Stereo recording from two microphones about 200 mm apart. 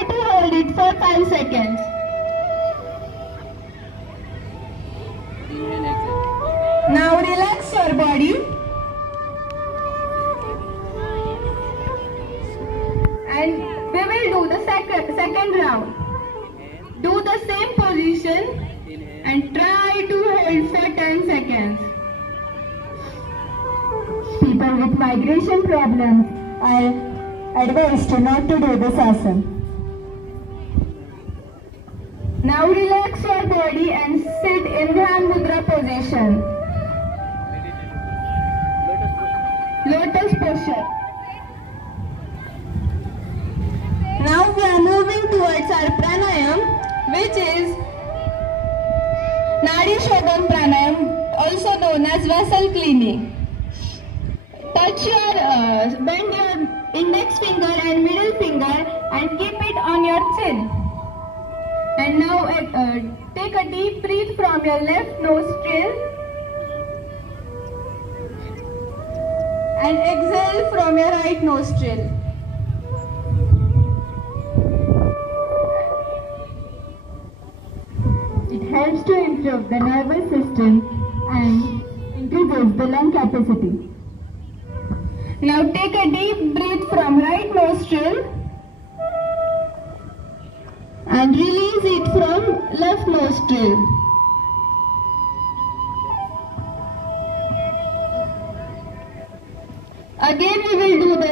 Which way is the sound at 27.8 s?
50° right (ahead or behind).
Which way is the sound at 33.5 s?
55° right (ahead or behind).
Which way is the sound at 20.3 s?
60° right (ahead or behind).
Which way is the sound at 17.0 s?
70° right (ahead or behind).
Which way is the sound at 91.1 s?
75° right (ahead or behind).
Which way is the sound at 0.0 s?
75° right (ahead or behind).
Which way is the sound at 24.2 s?
75° right (ahead or behind).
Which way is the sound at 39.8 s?
60° right (ahead or behind).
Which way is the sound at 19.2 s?
60° right (ahead or behind).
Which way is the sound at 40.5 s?
45° right (ahead or behind).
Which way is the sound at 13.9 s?
60° right (ahead or behind).